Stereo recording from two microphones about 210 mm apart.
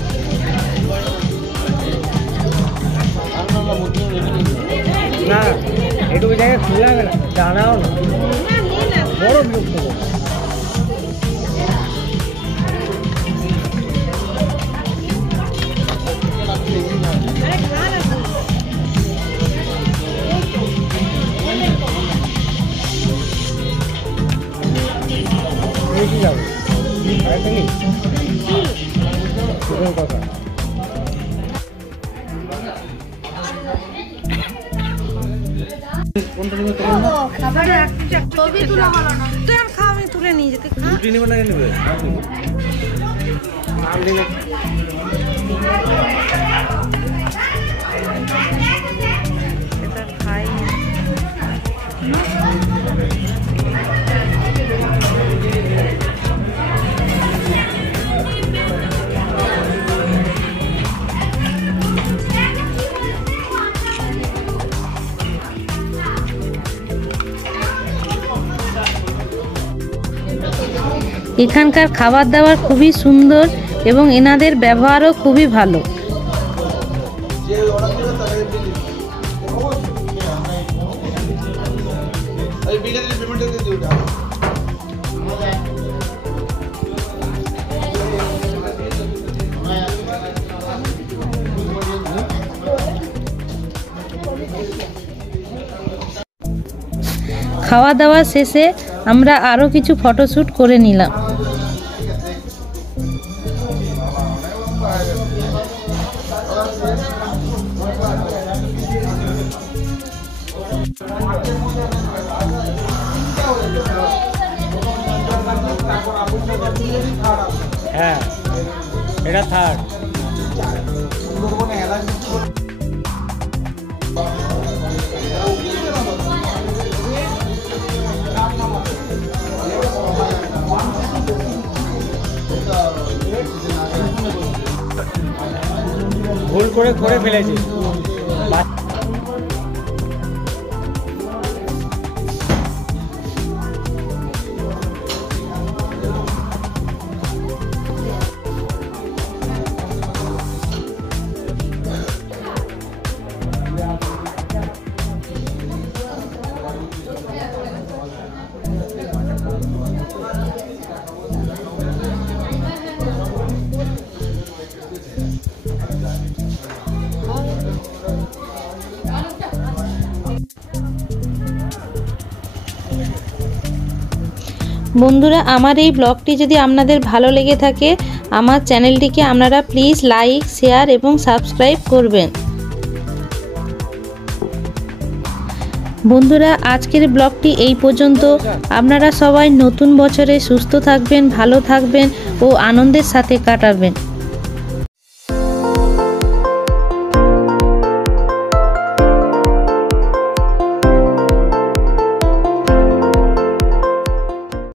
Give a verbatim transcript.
না এটুকু জায়গায় খুলে হবে না, দাঁড়াও না, বড় বিরক্ত করো। যাবো কথা আমি তুলে নিয়ে যেতে খাই এখানকার খাবার দাবার খুবই সুন্দর এবং এনাদের ব্যবহারও খুবই ভালো। খাওয়া দাওয়া শেষে আমরা আরও কিছু ফটোশ্যুট করে নিলাম। হ্যাঁ এটা থার্ড। ভুল করে করে ফেলেছি। বন্ধুরা, আমার এই ব্লগটি যদি আপনাদের ভালো লেগে থাকে আমার চ্যানেলটিকে আপনারা প্লিজ লাইক, শেয়ার এবং সাবস্ক্রাইব করবেন। বন্ধুরা, আজকের ব্লগটি এই পর্যন্ত। আপনারা সবাই নতুন বছরে সুস্থ থাকবেন, ভালো থাকবেন ও আনন্দের সাথে কাটাবেন।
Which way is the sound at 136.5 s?
35° right (ahead or behind).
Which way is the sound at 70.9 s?
Centre (ahead or behind).